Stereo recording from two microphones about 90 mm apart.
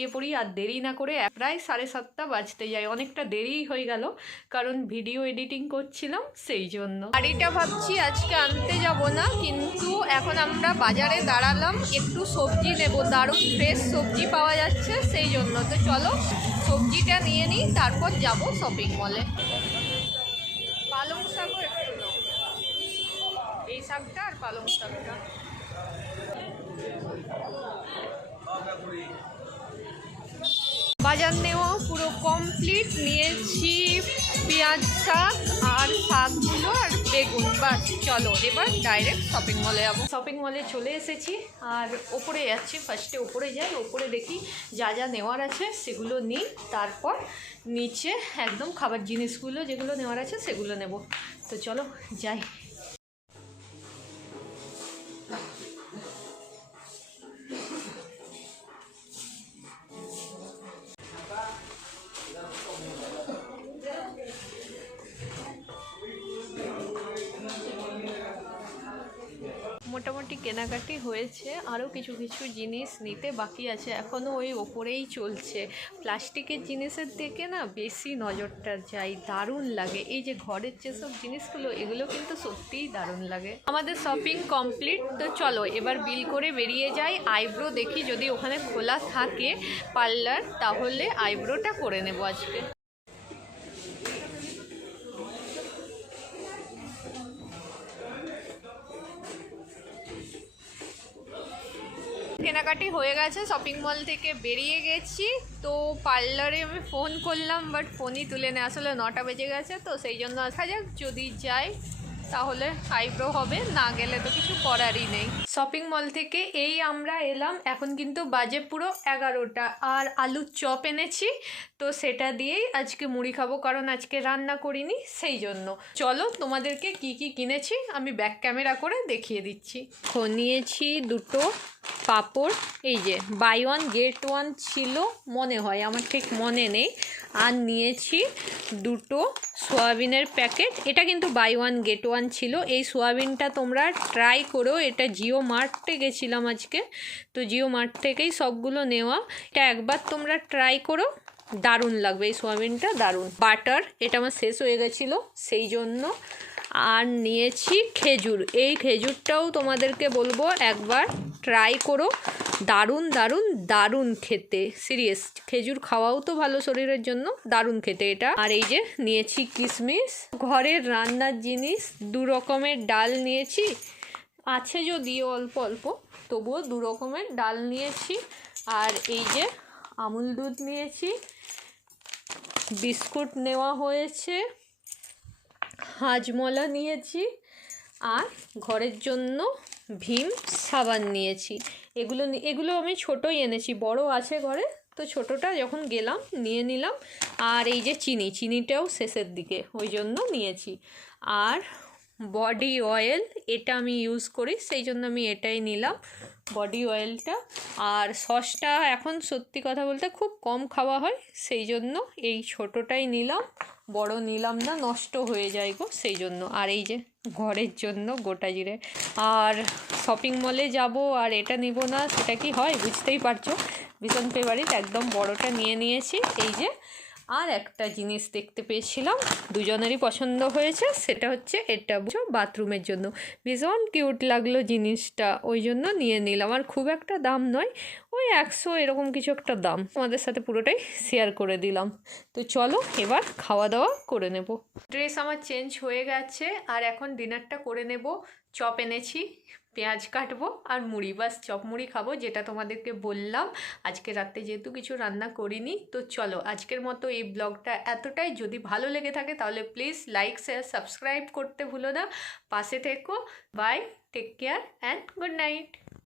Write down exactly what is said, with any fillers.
পড়ি আর দেরি না করে প্রায় সাড়ে সাতটা বাজতে যায়, অনেকটা দেরি হয়ে গেল কারণ ভিডিও এডিটিং করছিলাম সেই জন্য। গাড়িটা ভাবছি আজকে আনতে যাব না, কিন্তু এখন আমরা বাজারে দাঁড়ালাম, একটু সবজি নেব, দারুণ ফ্রেশ সবজি পাওয়া যাচ্ছে সেই জন্য। তো চলো সবজিটা নিয়ে নিই, তারপর যাব শপিং মলে। পালং শাকও একটু নাও, এই শাকটা আর পালং শাকটা। বাজার নেওয়া পুরো কমপ্লিট, নিয়েছি পেঁয়াজ শাক আর শাকগুলো আর বেগুন, বাস। চলো এবার ডাইরেক্ট শপিং মলে যাবো। শপিং মলে চলে এসেছি আর ওপরে যাচ্ছি, ফার্স্টে ওপরে যাই, ওপরে দেখি যা যা নেওয়ার আছে সেগুলো নিই, তারপর নিচে একদম খাবার জিনিসগুলো যেগুলো নেওয়ার আছে সেগুলো নেব। তো চলো যাই। মোটামুটি কেনাকাটি হয়েছে, আরও কিছু কিছু জিনিস নিতে বাকি আছে, এখনও ওই ওপরেই চলছে। প্লাস্টিকের জিনিসের দিকে না বেশি নজরটা যায়, দারুণ লাগে। এই যে ঘরের যেসব জিনিসগুলো এগুলো কিন্তু সত্যিই দারুণ লাগে। আমাদের শপিং কমপ্লিট, তো চলো এবার বিল করে বেরিয়ে যাই। আইব্রো দেখি যদি ওখানে খোলা থাকে পার্লার, তাহলে আইব্রোটা করে নেব আজকে। কেনাকাটি হয়ে গেছে, শপিং মল থেকে বেরিয়ে গেছি। তো পার্লারে আমি ফোন করলাম, বাট ফোনই তুলে নেই, আসলে নটা বেজে গেছে, তো সেই জন্য আসা যাক, যদি যাই তাহলে আইব্রো হবে, না গেলে তো কিছু করারই নেই। শপিং মল থেকে এই আমরা এলাম, এখন কিন্তু বাজে পুরো এগারোটা, আর আলুর চপ এনেছি, তো সেটা দিয়েই আজকে মুড়ি খাবো, কারণ আজকে রান্না করিনি সেই জন্য। চলো তোমাদেরকে কি কি কিনেছি আমি ব্যাক ক্যামেরা করে দেখিয়ে দিচ্ছি। নিয়েছি দুটো পাঁপড়, এই যে বাই ওয়ান গেট ওয়ান ছিল মনে হয়, আমার ঠিক মনে নেই। আর নিয়েছি দুটো সোয়াবিনের প্যাকেট, এটা কিন্তু বাই ওয়ান গেট ওয়ান ছিল। এই সোয়াবিনটা তোমরা ট্রাই করো, এটা জিও মার্টে গেছিলাম আজকে, তো জিও মার্ট থেকেই সবগুলো নেওয়া। এটা একবার তোমরা ট্রাই করো, দারুণ লাগবে এই সোয়াবিনটা, দারুণ। বাটার, এটা আমার শেষ হয়ে গেছিলো সেই জন্য। আর নিয়েছি খেজুর, এই খেজুরটাও তোমাদেরকে বলবো একবার ট্রাই করো, দারুণ দারুণ দারুণ খেতে, সিরিয়াস। খেজুর খাওয়াও তো ভালো শরীরের জন্য, দারুণ খেতে এটা। আর এই যে নিয়েছি কিশমিশ, ঘরের রান্নার জিনিস, দু রকমের ডাল নিয়েছি, আছে যদিও অল্প অল্প, তবুও দু রকমের ডাল নিয়েছি। আর এই যে আমুল দুধ নিয়েছি, বিস্কুট নেওয়া হয়েছে, হাজমলা নিয়েছি, আর ঘরের জন্য ভীম সাবান নিয়েছি। এগুলো এগুলো আমি ছোটোই এনেছি, বড় আছে ঘরে, তো ছোটোটা যখন গেলাম নিয়ে নিলাম। আর এই যে চিনি, চিনিটাও শেষের দিকে ওই জন্য নিয়েছি। আর বডি অয়েল, এটা আমি ইউজ করি সেই জন্য আমি এটাই নিলাম, বডি অয়েলটা। আর সসটা এখন সত্যি কথা বলতে খুব কম খাওয়া হয়, সেই জন্য এই ছোটোটাই নিলাম, বড় নিলাম না, নষ্ট হয়ে যায় গো সেই জন্য। আর এই যে ঘরের জন্য গোটা জিরে। আর শপিং মলে যাব আর এটা নেব না সেটা কি হয় বুঝতেই পারছো, ভীষণ ফেভারিট, একদম বড়টা নিয়ে নিয়েছি। এই যে আর একটা জিনিস দেখতে পেয়েছিলাম, দুজনেরই পছন্দ হয়েছে, সেটা হচ্ছে এটা বুঝো বাথরুমের জন্য, ভীষণ কিউট লাগলো জিনিসটা, ওই জন্য নিয়ে নিলাম। আর খুব একটা দাম নয়, ওই একশো এরকম কিছু একটা দাম। আমাদের সাথে পুরোটাই শেয়ার করে দিলাম। তো চলো এবার খাওয়া দাওয়া করে নেব। ড্রেস আমার চেঞ্জ হয়ে গেছে, আর এখন ডিনারটা করে নেব। চপ এনেছি, পেঁয়াজ কাটবো আর মুড়ি, বাস চপ মুড়ি খাবো, যেটা তোমাদেরকে বললাম। আজকে রাতে যেহেতু কিছু রান্না করিনি, তো চলো আজকের মতো এই ব্লগটা এতটাই। যদি ভালো লেগে থাকে তাহলে প্লিজ লাইক শেয়ার সাবস্ক্রাইব করতে ভুলো না, পাশে থেকো। By, take care and good night.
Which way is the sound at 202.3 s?
15° left (ahead or behind).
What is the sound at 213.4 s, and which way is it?
Speech, 30° right (ahead or behind).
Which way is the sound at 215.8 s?
10° right (ahead or behind).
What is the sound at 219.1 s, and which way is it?
Speech, 20° right (ahead or behind).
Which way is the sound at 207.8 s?
Centre (ahead or behind).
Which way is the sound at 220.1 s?
5° right (ahead or behind).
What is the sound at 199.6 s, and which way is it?
Speech, 15° right (ahead or behind).